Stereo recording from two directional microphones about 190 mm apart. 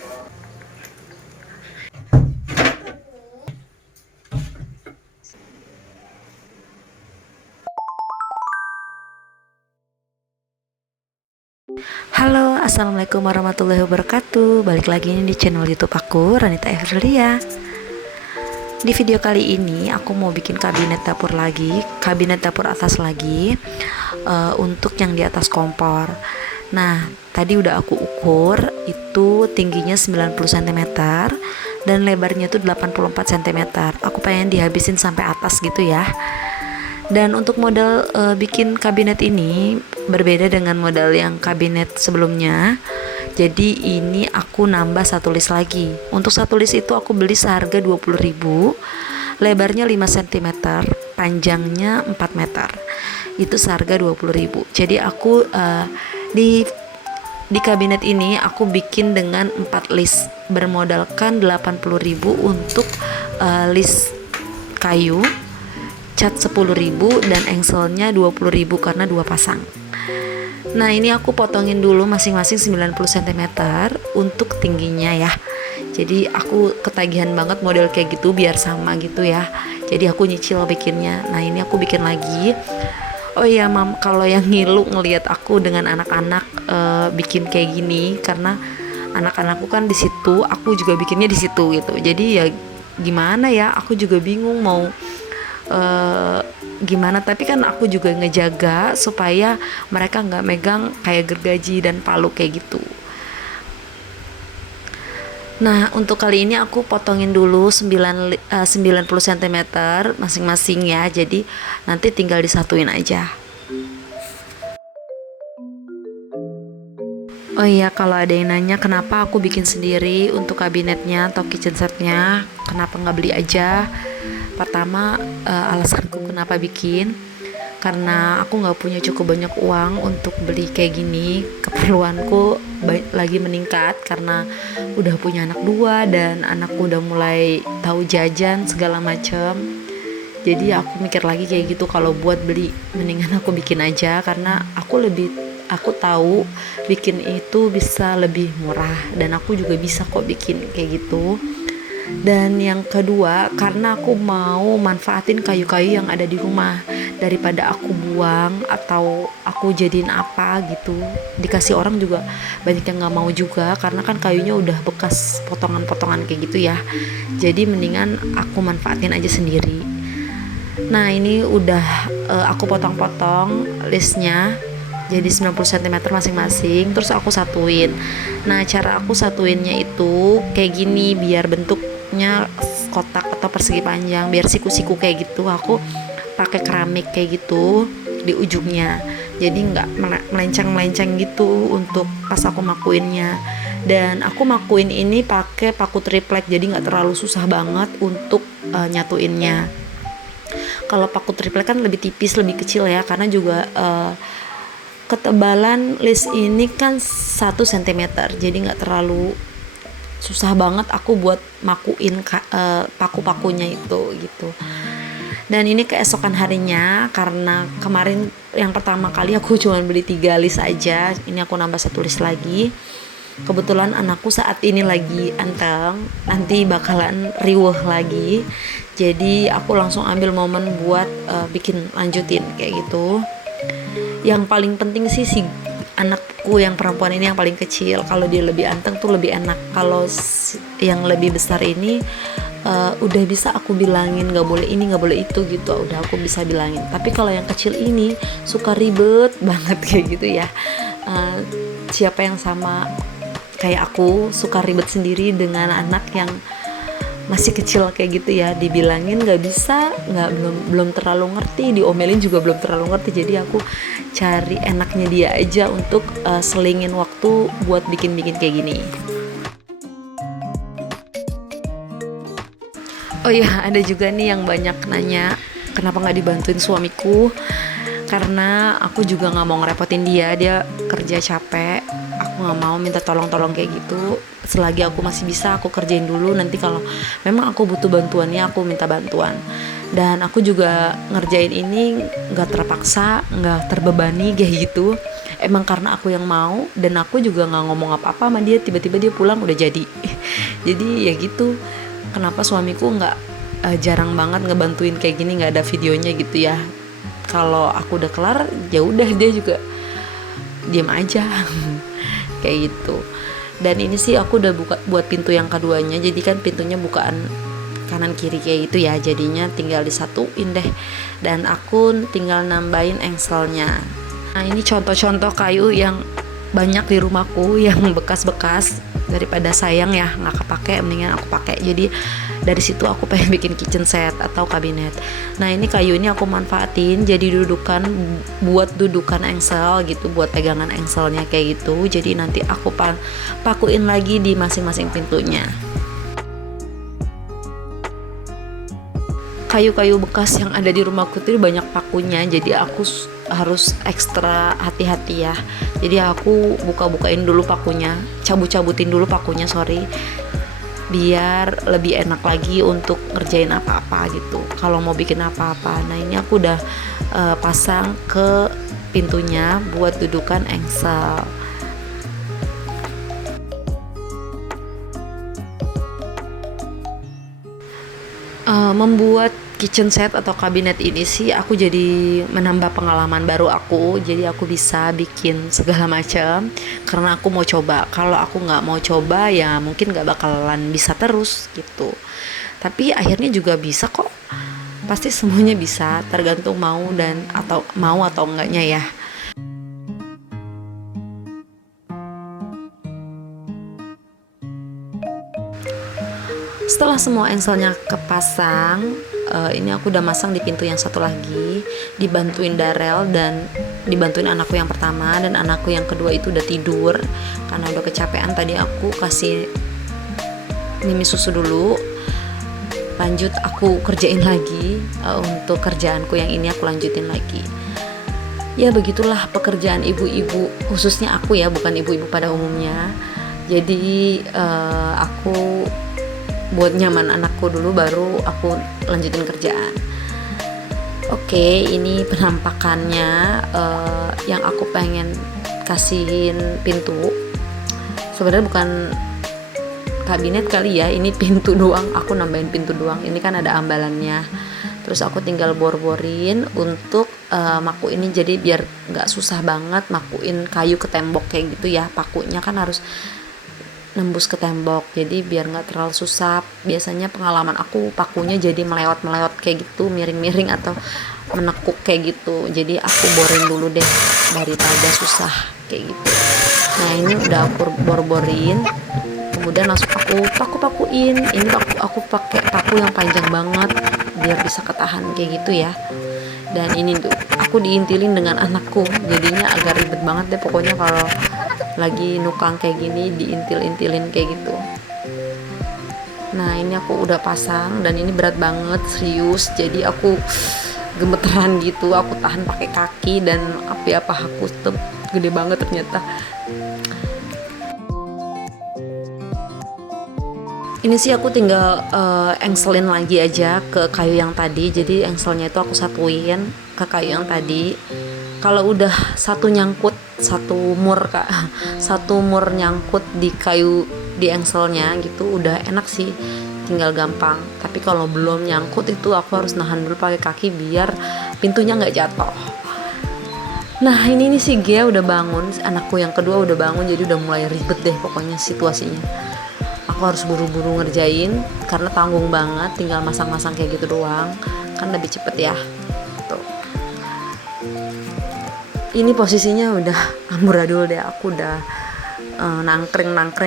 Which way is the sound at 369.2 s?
40° right (ahead or behind).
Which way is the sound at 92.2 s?
45° right (ahead or behind).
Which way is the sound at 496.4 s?
30° right (ahead or behind).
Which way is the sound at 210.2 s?
30° right (ahead or behind).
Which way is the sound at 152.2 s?
35° right (ahead or behind).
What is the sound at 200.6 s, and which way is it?
A woman's voice, 40° right (ahead or behind).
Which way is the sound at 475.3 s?
30° right (ahead or behind).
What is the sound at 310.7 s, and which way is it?
Speech, 35° right (ahead or behind).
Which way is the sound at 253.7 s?
35° right (ahead or behind).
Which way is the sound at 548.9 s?
25° right (ahead or behind).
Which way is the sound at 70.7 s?
45° right (ahead or behind).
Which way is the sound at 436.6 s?
30° right (ahead or behind).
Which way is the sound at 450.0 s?
30° right (ahead or behind).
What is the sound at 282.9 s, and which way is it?
Speech, 35° right (ahead or behind).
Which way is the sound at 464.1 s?
25° right (ahead or behind).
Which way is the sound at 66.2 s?
45° right (ahead or behind).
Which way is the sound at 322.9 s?
35° right (ahead or behind).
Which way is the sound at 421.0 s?
35° right (ahead or behind).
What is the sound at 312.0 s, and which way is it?
Music, 35° right (ahead or behind).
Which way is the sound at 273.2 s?
50° right (ahead or behind).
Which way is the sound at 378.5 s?
40° right (ahead or behind).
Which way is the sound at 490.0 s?
25° right (ahead or behind).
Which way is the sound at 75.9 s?
45° right (ahead or behind).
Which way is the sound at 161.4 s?
40° right (ahead or behind).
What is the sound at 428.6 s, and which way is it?
Speech, 30° right (ahead or behind).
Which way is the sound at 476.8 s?
30° right (ahead or behind).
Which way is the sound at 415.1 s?
35° right (ahead or behind).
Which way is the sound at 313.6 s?
35° right (ahead or behind).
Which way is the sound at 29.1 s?
50° right (ahead or behind).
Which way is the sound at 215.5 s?
40° right (ahead or behind).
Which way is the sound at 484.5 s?
25° right (ahead or behind).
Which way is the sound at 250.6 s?
30° right (ahead or behind).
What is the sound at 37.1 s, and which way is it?
Speech, 45° right (ahead or behind).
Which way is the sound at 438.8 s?
25° right (ahead or behind).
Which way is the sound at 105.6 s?
50° right (ahead or behind).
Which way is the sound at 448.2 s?
25° right (ahead or behind).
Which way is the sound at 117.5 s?
60° right (ahead or behind).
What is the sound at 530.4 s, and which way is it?
A woman's voice, 25° right (ahead or behind).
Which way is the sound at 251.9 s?
30° right (ahead or behind).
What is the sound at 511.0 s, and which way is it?
A woman's voice, 30° right (ahead or behind).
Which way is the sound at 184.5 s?
40° right (ahead or behind).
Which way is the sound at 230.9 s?
30° right (ahead or behind).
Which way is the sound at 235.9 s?
40° right (ahead or behind).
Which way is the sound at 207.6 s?
35° right (ahead or behind).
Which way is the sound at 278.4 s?
45° right (ahead or behind).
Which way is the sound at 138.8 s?
40° right (ahead or behind).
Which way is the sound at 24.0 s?
50° right (ahead or behind).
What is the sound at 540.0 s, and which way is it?
A woman's voice, 20° right (ahead or behind).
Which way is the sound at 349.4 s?
40° right (ahead or behind).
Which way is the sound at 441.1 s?
30° right (ahead or behind).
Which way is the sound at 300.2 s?
40° right (ahead or behind).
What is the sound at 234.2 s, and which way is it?
Speech, 35° right (ahead or behind).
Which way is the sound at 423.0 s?
30° right (ahead or behind).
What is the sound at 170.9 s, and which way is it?
A woman's voice, 45° right (ahead or behind).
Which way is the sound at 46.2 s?
50° right (ahead or behind).